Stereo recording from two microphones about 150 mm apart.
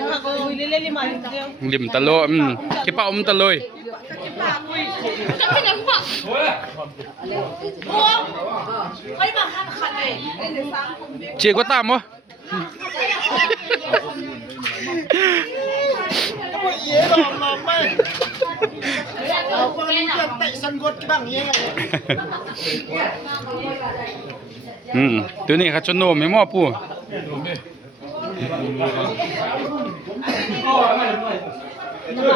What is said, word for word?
ลิมตะโลอืมคิดป่าอมตะโลยจะเป็นยังป่ะโอ้ไม่มาห้ามขัดเลยเชียร์ก็ตามวะเย่หลอกหลอกไม่เราก็รู้จะเตะสันกดบ้างยังไงอืมตัวนี้เขาชนโนมไม่หม้อปู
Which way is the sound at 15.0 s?
20° right (ahead or behind).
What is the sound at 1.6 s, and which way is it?
A man's voice, 5° right (ahead or behind).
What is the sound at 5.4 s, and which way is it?
Speech, 55° left (ahead or behind).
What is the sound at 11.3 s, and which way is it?
A man's voice, 5° left (ahead or behind).